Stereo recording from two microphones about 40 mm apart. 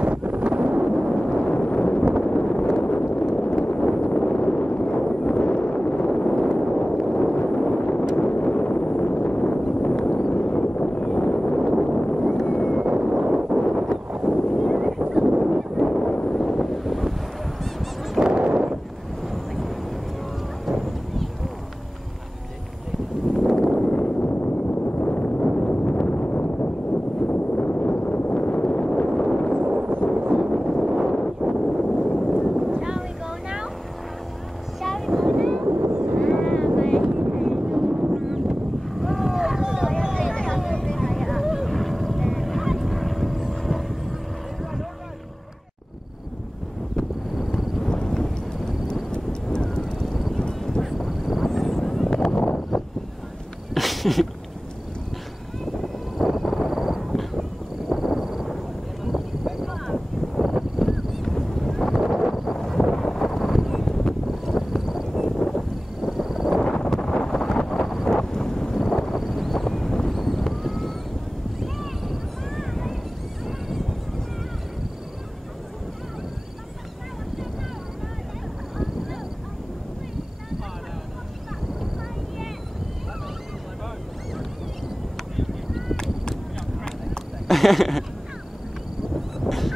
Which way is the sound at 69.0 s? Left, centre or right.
Centre.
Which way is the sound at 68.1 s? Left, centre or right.
Centre.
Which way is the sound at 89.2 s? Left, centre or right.
Centre.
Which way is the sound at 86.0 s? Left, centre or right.
Centre.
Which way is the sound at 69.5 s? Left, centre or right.
Centre.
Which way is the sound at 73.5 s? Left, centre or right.
Centre.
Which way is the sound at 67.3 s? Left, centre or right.
Centre.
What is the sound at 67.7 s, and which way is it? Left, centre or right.
Vehicle, centre.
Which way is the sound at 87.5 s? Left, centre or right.
Centre.